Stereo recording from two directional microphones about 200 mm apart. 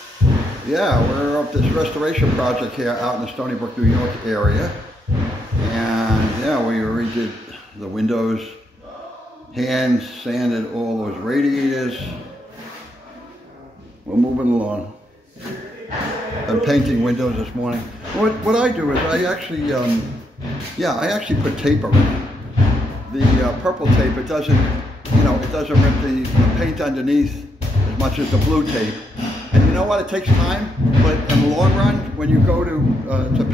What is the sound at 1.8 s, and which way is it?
Speech, centre (ahead or behind).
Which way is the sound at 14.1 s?
5° right (ahead or behind).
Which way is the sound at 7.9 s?
Centre (ahead or behind).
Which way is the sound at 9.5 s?
Centre (ahead or behind).